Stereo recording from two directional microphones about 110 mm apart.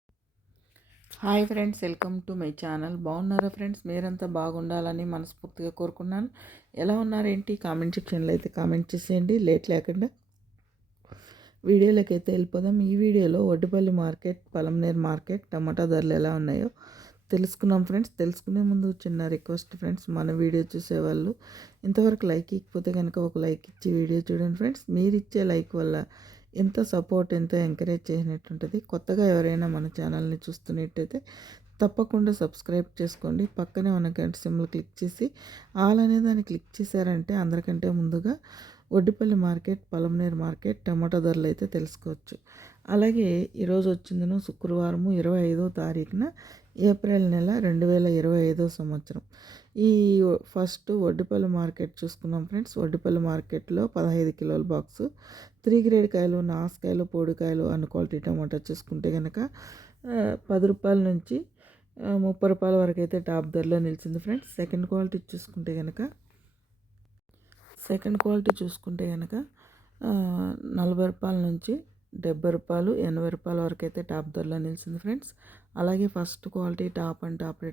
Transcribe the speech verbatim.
Hi friends, welcome to my channel. బాగున్నారా friends? మీరంతా బాగుండాలని మనస్ఫూర్తిగా కోరుకున్నాను. ఎలా ఉన్నారేంటి? కామెంట్ సెక్షన్లో అయితే కామెంట్ చేసేయండి. లేట్ లేకుండా వీడియోలోకి అయితే వెళ్ళిపోదాం. ఈ వీడియోలో వడ్డిపల్లి మార్కెట్, పలమనేరు మార్కెట్ టమాటా ధరలు ఎలా ఉన్నాయో తెలుసుకున్నాం ఫ్రెండ్స్. తెలుసుకునే ముందు చిన్న రిక్వెస్ట్ ఫ్రెండ్స్, మన వీడియో చూసేవాళ్ళు ఇంతవరకు లైక్ ఇకపోతే కనుక ఒక లైక్ ఇచ్చి వీడియో చూడండి ఫ్రెండ్స్. మీరు ఇచ్చే లైక్ వల్ల ఎంత సపోర్ట్, ఎంత ఎంకరేజ్ చేసినట్టు ఉంటుంది. కొత్తగా ఎవరైనా మన ఛానల్ని చూస్తున్నట్టయితే తప్పకుండా సబ్స్క్రైబ్ చేసుకోండి. పక్కనే ఉన్న గంట సింబల్ క్లిక్ చేసి ఆల్ అనే దాన్ని క్లిక్ చేశారంటే అందరికంటే ముందుగా వడ్డిపల్లి మార్కెట్, పలమనేరు మార్కెట్ టమాటా ధరలు అయితే తెలుసుకోవచ్చు. అలాగే ఈరోజు వచ్చిందను శుక్రవారము ఇరవై ఐదో తారీఖున ఏప్రిల్ నెల రెండు వేల ఇరవై ఐదో సంవత్సరం. ఈ ఫస్ట్ వడ్డిపల్లి మార్కెట్ చూసుకున్నాం ఫ్రెండ్స్. వడ్డిపల్లి మార్కెట్లో పదహైదు కిలోల బాక్సు త్రీ గ్రేడ్ కాయలు, నాసుకాయలు, పొడికాయలు అన్ని క్వాలిటీ టమాటా చూసుకుంటే కనుక పది రూపాయల నుంచి ముప్పై రూపాయల వరకు అయితే టాప్ ధరలో నిలిచింది ఫ్రెండ్స్. సెకండ్ క్వాలిటీ చూసుకుంటే కనుక సెకండ్ క్వాలిటీ చూసుకుంటే కనుక నలభై రూపాయల నుంచి డెబ్బై రూపాయలు, ఎనభై రూపాయల వరకు అయితే టాప్ ధరలో నిలిచింది ఫ్రెండ్స్. అలాగే first quality top and top rate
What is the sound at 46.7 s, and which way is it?
Speech, 35° right (ahead or behind).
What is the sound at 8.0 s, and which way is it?
Speech, 25° right (ahead or behind).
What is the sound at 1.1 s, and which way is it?
A woman's voice, 15° right (ahead or behind).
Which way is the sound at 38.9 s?
35° right (ahead or behind).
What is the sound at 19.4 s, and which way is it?
Speech, 30° right (ahead or behind).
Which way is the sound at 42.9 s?
20° right (ahead or behind).